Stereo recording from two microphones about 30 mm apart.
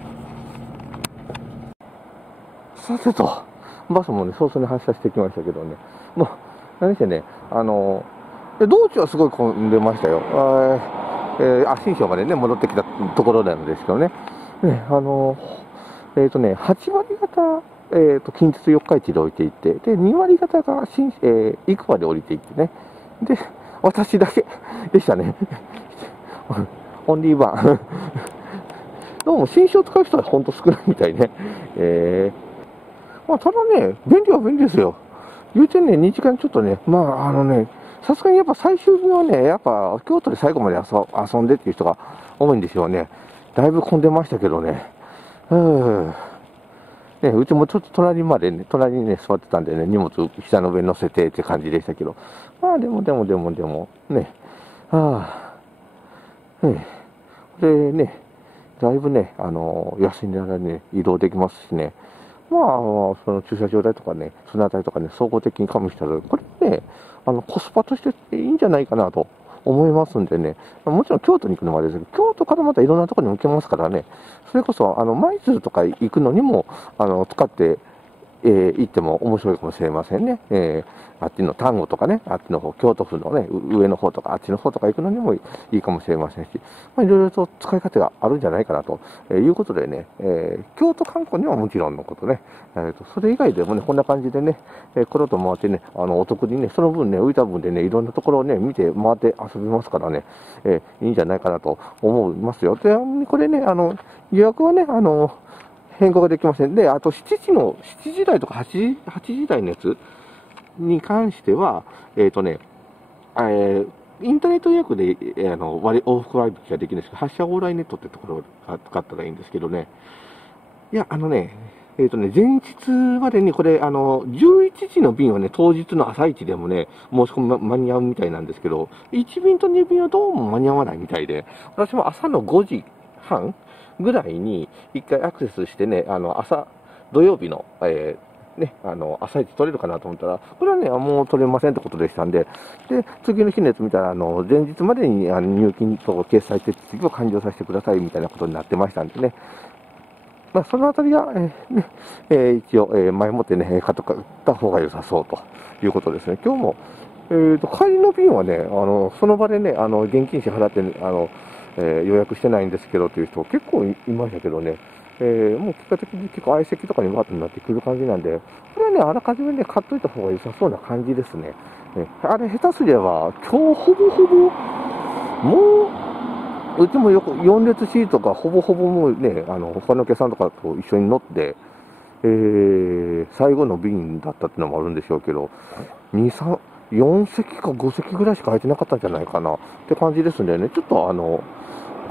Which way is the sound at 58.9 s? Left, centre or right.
Right.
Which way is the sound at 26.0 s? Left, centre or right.
Right.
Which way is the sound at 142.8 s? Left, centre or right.
Right.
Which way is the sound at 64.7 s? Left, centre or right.
Right.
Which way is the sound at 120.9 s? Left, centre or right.
Left.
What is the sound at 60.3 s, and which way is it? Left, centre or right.
Speech, right.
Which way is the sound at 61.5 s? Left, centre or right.
Right.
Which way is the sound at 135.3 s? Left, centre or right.
Left.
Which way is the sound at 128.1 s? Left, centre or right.
Left.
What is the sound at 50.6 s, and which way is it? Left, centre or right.
Speech, right.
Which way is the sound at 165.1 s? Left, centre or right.
Left.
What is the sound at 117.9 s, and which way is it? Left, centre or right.
Speech, left.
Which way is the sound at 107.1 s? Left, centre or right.
Right.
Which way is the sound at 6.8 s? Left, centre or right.
Right.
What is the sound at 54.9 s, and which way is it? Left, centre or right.
Gasp, right.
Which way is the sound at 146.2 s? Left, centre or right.
Right.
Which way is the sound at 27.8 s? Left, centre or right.
Right.